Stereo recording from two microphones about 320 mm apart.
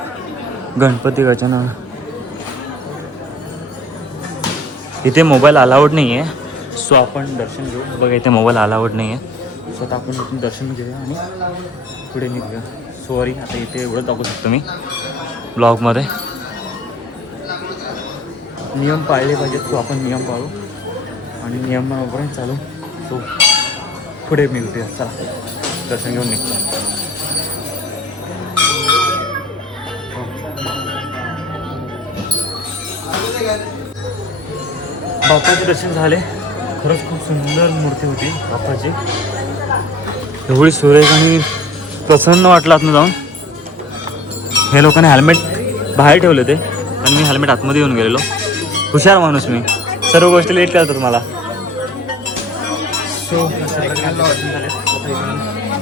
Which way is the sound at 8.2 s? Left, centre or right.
Centre.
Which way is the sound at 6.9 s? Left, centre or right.
Left.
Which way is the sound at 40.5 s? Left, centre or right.
Centre.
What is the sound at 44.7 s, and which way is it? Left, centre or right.
Speech, centre.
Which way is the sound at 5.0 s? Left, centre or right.
Centre.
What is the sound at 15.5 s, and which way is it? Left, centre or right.
Speech, centre.